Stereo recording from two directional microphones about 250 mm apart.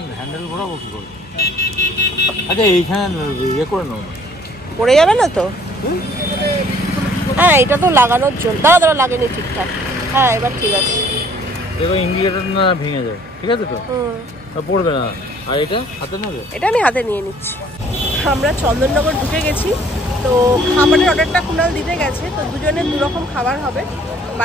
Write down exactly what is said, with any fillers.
Handle ঘোরাবো কি করে? আচ্ছা এইখানে ইয়ে করে নেবো, পড়ে যাবে না তো? হ্যাঁ এটা তো লাগানোর জন্য, দাঁড়া দাঁড়া লাগেনি ঠিকঠাক। হ্যাঁ এবার ঠিক আছে। দেখো ইন্ডিকেটর না ভেঙে যায়, ঠিক আছে তো? হুম পড়বে না। আর এটা হাতে নেবে? এটা আমি হাতে নিয়ে নিচ্ছি। আমরা চন্দননগর ঢুকে গেছি, তো খাবারের অর্ডারটা কুনাল দিতে গেছে, তো দুজনের দু রকম খাবার হবে।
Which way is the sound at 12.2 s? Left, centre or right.
Centre.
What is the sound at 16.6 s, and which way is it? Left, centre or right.
Speech, centre.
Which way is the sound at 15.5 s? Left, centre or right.
Centre.